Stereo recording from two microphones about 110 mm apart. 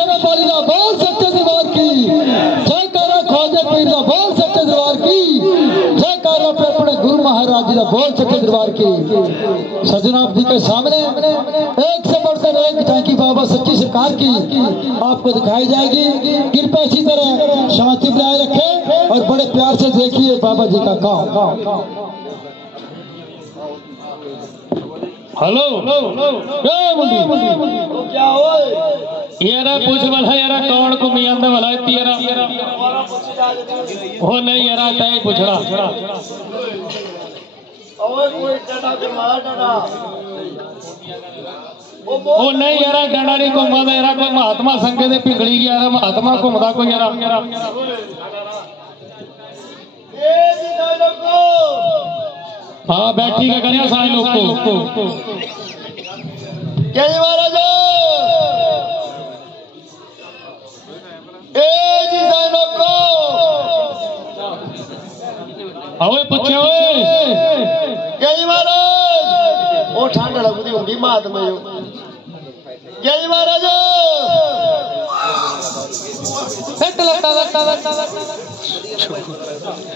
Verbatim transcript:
बोल सच्चे दरबार की जयकारा, ख्वाजा पीर दा बोल सच्चे दरबार की जयकारा, अपने गुरु महाराज जी दा बोल सच्चे दरबार की। सजनाब जी के सामने एक से बढ़कर एक झांकी बाबा सच्ची सरकार की आपको दिखाई जाएगी। कृपया इसी तरह शांति बनाए रखे और बड़े प्यार से देखिए बाबा जी का काम। हेलो क्या हो यारा पूछ वाला यारा कौन को मियांदा वाला तेरा हो नहीं यारा तय पूछड़ा ओए कोई डंडा के मार डंडा ओ नहीं यारा डंडा नहीं घुमदा यारा कोई महात्मा संगे दे पिंगली गया यारा महात्मा घुमदा कोई यारा ए जी सारे लोगो हाँ बैठी के करिया सारे लोग को क्या जी महाराज ए जी सारे लोग को ओए पूछे ओए क्या जी महाराज ओ ठंड लगदी होंगी महात्मा जो क्या जी महाराज सेट लगता लगता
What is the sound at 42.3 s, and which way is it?
A man's voice, 45° right (ahead or behind).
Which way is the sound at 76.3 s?
35° right (ahead or behind).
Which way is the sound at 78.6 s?
20° right (ahead or behind).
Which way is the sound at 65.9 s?
45° right (ahead or behind).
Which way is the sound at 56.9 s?
45° right (ahead or behind).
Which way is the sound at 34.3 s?
45° right (ahead or behind).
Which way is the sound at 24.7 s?
55° right (ahead or behind).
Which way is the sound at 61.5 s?
50° right (ahead or behind).